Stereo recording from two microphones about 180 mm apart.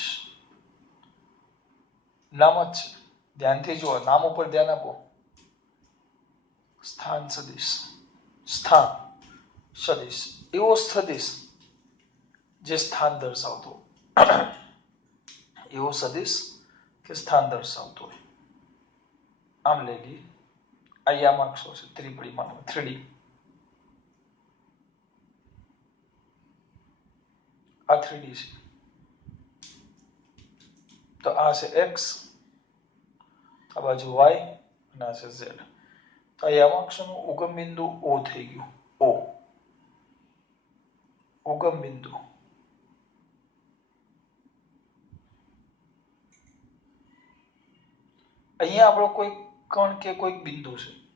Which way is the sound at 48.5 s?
30° left (ahead or behind).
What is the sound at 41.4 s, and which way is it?
Speech, 30° left (ahead or behind).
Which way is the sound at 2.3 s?
30° left (ahead or behind).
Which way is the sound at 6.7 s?
30° left (ahead or behind).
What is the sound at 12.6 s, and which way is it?
Speech, 30° left (ahead or behind).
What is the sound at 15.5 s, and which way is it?
Speech, 30° left (ahead or behind).